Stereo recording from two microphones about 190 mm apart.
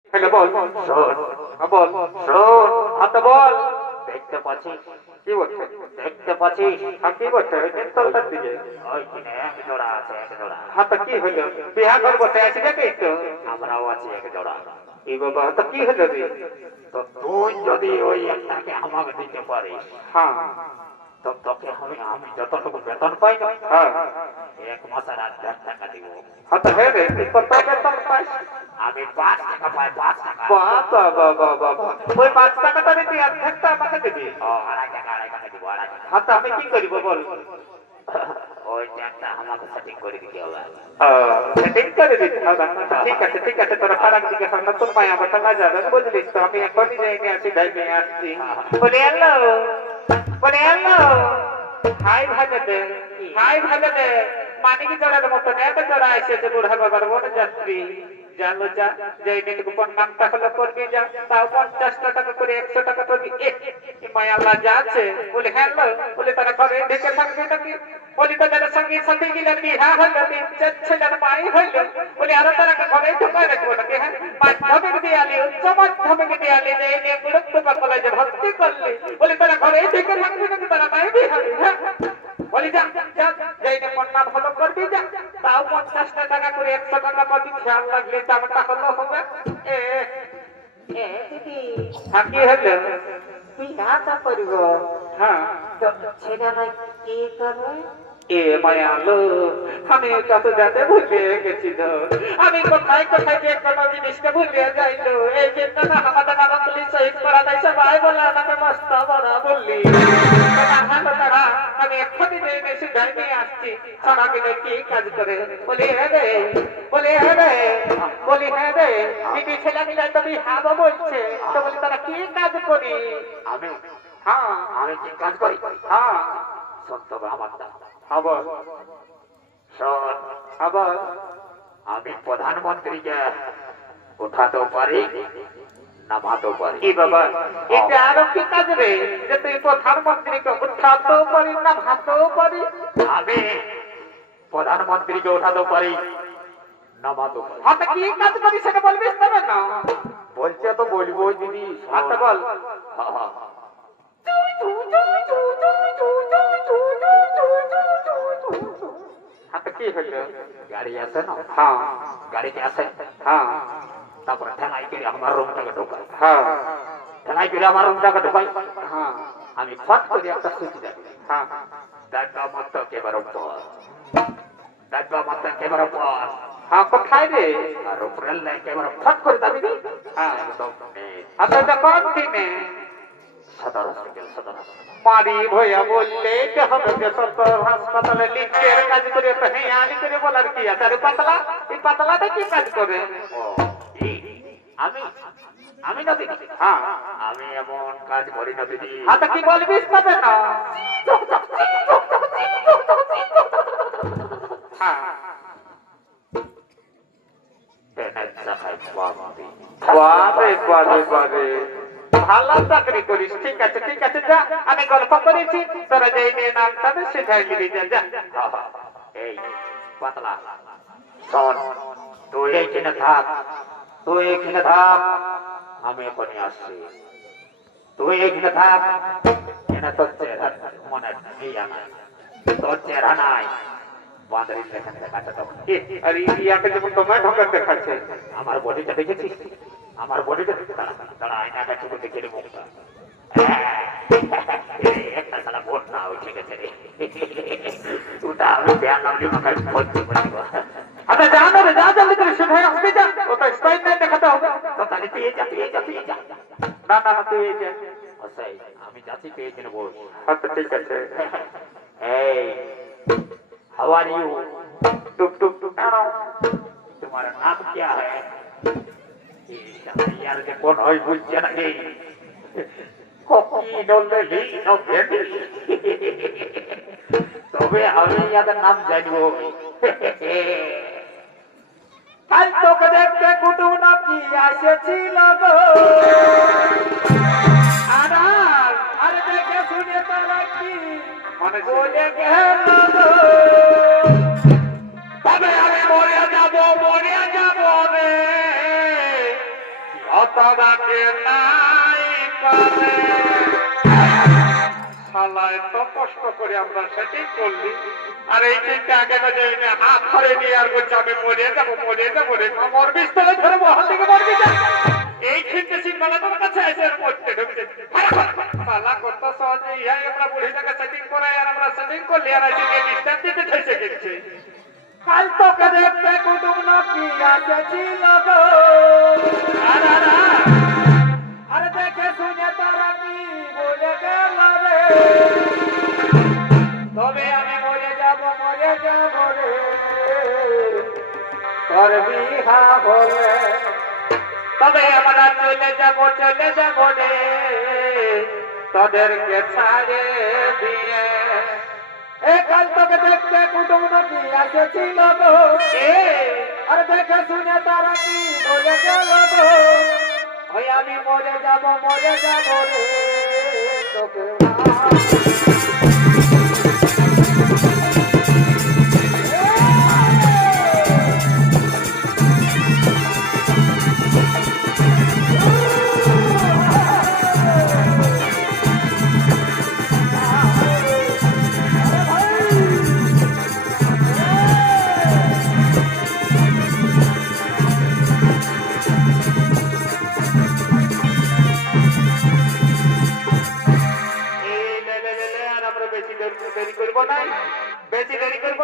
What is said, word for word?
বল শোন, বল শোন, হাত বল। দেখতে পাচ্ছিস কি বলছে? দেখতে পাচ্ছিস কি বলছে? তলটার দিকে ওইখানে এক জোড়া আছে, এক জোড়া। হাত কি হলো? বিহা করে বসে আছি নাকি? তো আমরাও আছি এক জোড়া। এই বাবা তো কি হলো? তো তুই যদি ওই একটাকে আমাকে দিতে পারিস, হ্যাঁ, তো তোকে আমি আমি যতটুকু বেতন পাই না, হ্যাঁ, এক মাসের আট লাখ টাকা দিব। হাত হয়ে রে, কত বেতন পাই? আমি পাঁচ টাকা পাই, পাঁচ টাকা। বাবা বাবা বাবা, ওই পাঁচ টাকাটা দিবি আর একটা আমাকে দিবি? ও আড়াই টাকা, আড়াই টাকা দিব, আড়াই টাকা। হাত আমি কি করিব বল? ওই টাকা আমাকে সেটিং করে দিতে হবে। সেটিং করে দিতে হবে? ঠিক আছে ঠিক আছে, তোরা পাড়ার দিকে সামনে তোর পায়ে আমার টাকা যাবে, বুঝলিস তো? আমি এখনই যাইনি, আসি যাই নিয়ে আসছি। বলে এলো, বলে এলো, হাই ভাবে দে, হাই ভাবে দে। মানে কি জোড়ার মতন এত জোড়া এসেছে বুড়া বাবার বড় যাত্রী। জানো যা, যে এটুকু নামটা হলো করবি যা, তাও পঞ্চাশ টাকা করে, একশো টাকা করবি। মায়া আল্লাহ যাচ্ছে। বলে হ্যালো, বলে তারা ঘরে ঢেকে থাকবে নাকি? বলি তাদের সঙ্গে সাথে গেলে বিহা হইলো, ছেলের মাই হইলো। বলি আরো তারা ঘরে ঢোকা রাখবো নাকি? হ্যাঁ, মাধ্যমিক দেয়ালি, উচ্চ মাধ্যমিক দেয়ালি যে নিয়ে গুরুত্ব কলেজে ভর্তি করলে, বলি তারা ঘরে ঢেকে থাকবে নাকি? তারা মাই বিহা। বলি যা যা, যে কন্যা ভালো করবি যা, তাও পঞ্চাশটা টাকা করে, একশো টাকা পাবি। খেয়াল লাগলে দামটা হলো হবে। এ এ দিদি থাকি হলো তুই হাতা করব? হ্যাঁ, তো ছেলেরা কি করে? এ মায়ালো, আমি কত যাতে ভুলে গেছি তো। আমি কোথায় কোথায় যে কোনো জিনিসটা ভুলে যাইলো। এই জন্য না আমাদের নাম পুলিশ শহীদ করা দেয়, সবাই বলে আমাকে মস্ত বড় বললি। আমি এক্ষুনি এসে যাই নিয়ে আসছি। সারা দিনে কি কাজ করে? বলি হ্যাঁ রে, বলি হ্যাঁ রে, বলি হ্যাঁ রে, দিদি ছেলে মিলে তুমি হাবো বলছে। তো বলি তারা কি কাজ করি? আমি, হ্যাঁ আমি কি কাজ করি? হ্যাঁ সত্য আমার দাম। আবার শোন, আবার আমি প্রধানমন্ত্রীকে উঠাতেও পারি, নামাতেও পারি। কি বাবা, এটা আরো কি কাজ রে, যে তুই প্রধানমন্ত্রীকে উঠাতেও পারি, নামাতেও পারি? আমি প্রধানমন্ত্রীকে উঠাতেও পারি, নামাতেও পারি। হাতে কি কাজ করি সেটা বলবিস তবে না? বলছে তো বলবো দিদি। হাতে বল। কি হলো? গাড়ি আছে না? হ্যাঁ, গাড়িতে আছে। হ্যাঁ, তারপরে ঠেলাই করে আমার রুমটাকে ঢোকাই। হ্যাঁ, ঠেলাই করে আমার রুমটাকে ঢোকাই। হ্যাঁ, আমি ফট করে একটা সুইচ দেখি। হ্যাঁ, দাদা মাত্র একেবারে উপর, দাদা মাত্র একেবারে উপর। হ্যাঁ, কোথায় রে? আর উপরের লাইন একেবারে ফট করে দাবি দি। হ্যাঁ, একদম আচ্ছা, এটা কোন দিনে? সদর হসপিটাল, সদর হসপিটাল। মারি ভয়া বললে হবে যে সরকার হাসপাতালে লিখের কাজ করে, তো হ্যাঁ আলি করে বলার কি আছে? আর পাতলা, এই পাতলাটা কি কাজ করে? আমি আমি না দিদি। হ্যাঁ, আমি এমন কাজ করি না দিদি। হাতে কি বলবিস তবে না? হ্যাঁ, ভালো চাকরি করিস, ঠিক আছে ঠিক আছে, যা আমি গল্প করেছি, তোরা যেই নিয়ে নাম তাদের সেটাই মিলি যা। এই পাতলা শোন, তুই এখানে থাক, তুই এখানে থাক, আমি এখনই আসছি। তুই এখানে থাক, এখানে তোর চেহারা মনে নেই, আমার তোর চেহারা নাই। আমার বডিটা দেখেছিস, আমার বডিটা তারা আয়নাটা চুপে দেখে নেব। একটা সালা ভোট না উঠে গেছে রে, ওটা আমি ব্যান নামলি মাথায় ভর্তি করে দেবো। আচ্ছা যা না রে, যা জলদি করে সেখানে আসবি, যা ওটা স্পাইন নাই দেখাতে হবে তো, তাহলে তুই যা তুই যা তুই যা। না না না তুই যা। আচ্ছা আমি যাচ্ছি, তুই এখানে বল। আচ্ছা ঠিক আছে। এই How are you? टुक टुक टुक तुम्हारा नाम क्या है? यार जे कौन होई बुझे ना के कोकी डोले ली नो बेटी तबे আমি ইয়াদের নাম জানবো। কাল তোকে দেখতে কুটুম নাকি এসেছিল গো, আরে আরে দেখে শুনে তোরা কি মনে বলে গেল গো, তবে আমি মরে যাব মরে যাব রে, অতবাকে নাই করে শালায় তো কষ্ট করে আমরা সেটাই করলি, আর এই দিনটা আগে বাজে হাত ধরে নিয়ে আর বলছে আমি মরে যাবো মরে যাবো রে, মরবি স্থলে ধরবো, হাত থেকে মরবি যা। এই ক্ষেত্রে সিংহলা তোর কাছে এসে মরতে ঢুকছে শালা কত সহজে ইহাই আমরা বুড়ি টাকা সেটিং করে, আর আমরা সেটিং করলি আর আজকে ডিস্টার্ব দিতে ঠেসে গেছে। কাল তোকে দেখতে কুটুম নাকি এসেছিল গো, আরে দেখে শুনে তারা কি বলে গেল রে, তবে আমি মরে যাব মরে যাব রে, তোর বিহা বলে তবে আমরা চলে যাব চলে যাব রে, তোদেরকে ছাড়ে দিয়ে। এ কাল তোকে দেখতে কুটুম নাকি এসেছিল গো, আরে দেখে শুনে তারা কি বলে গেল গো, ওই আমি মরে যাব মরে যাব রে, তোকে বেশি দেরি করবো না, বেশি দেরি করবো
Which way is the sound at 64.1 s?
35° left (ahead or behind).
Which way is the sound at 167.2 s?
10° left (ahead or behind).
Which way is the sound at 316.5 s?
30° left (ahead or behind).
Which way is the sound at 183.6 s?
15° left (ahead or behind).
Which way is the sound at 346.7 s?
65° left (ahead or behind).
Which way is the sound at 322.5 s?
65° left (ahead or behind).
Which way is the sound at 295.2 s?
30° left (ahead or behind).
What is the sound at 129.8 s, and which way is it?
Speech, 10° left (ahead or behind).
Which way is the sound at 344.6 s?
30° left (ahead or behind).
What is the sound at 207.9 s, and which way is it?
Bow-wow, 10° left (ahead or behind).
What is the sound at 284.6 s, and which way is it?
Music, 30° left (ahead or behind).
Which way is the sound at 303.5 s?
65° left (ahead or behind).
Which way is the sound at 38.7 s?
15° left (ahead or behind).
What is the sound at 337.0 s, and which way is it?
Music, 30° left (ahead or behind).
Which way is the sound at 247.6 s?
15° left (ahead or behind).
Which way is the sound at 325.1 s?
30° left (ahead or behind).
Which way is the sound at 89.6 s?
30° left (ahead or behind).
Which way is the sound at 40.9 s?
20° left (ahead or behind).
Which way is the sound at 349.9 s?
30° left (ahead or behind).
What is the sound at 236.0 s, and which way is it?
Speech, 25° left (ahead or behind).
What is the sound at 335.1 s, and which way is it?
Music, 65° left (ahead or behind).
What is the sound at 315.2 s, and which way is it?
Music, 30° left (ahead or behind).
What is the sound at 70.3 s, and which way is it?
A man's voice, 35° left (ahead or behind).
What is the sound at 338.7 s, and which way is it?
Music, 65° left (ahead or behind).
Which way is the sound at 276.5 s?
30° left (ahead or behind).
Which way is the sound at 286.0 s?
65° left (ahead or behind).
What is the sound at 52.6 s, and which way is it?
A man's voice, 30° left (ahead or behind).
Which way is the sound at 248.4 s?
10° left (ahead or behind).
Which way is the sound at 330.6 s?
65° left (ahead or behind).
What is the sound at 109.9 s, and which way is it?
Music, 65° left (ahead or behind).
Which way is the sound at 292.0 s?
30° left (ahead or behind).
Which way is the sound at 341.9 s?
65° left (ahead or behind).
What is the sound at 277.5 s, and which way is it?
A man's voice, 30° left (ahead or behind).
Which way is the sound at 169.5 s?
15° left (ahead or behind).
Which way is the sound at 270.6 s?
25° left (ahead or behind).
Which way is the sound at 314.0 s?
65° left (ahead or behind).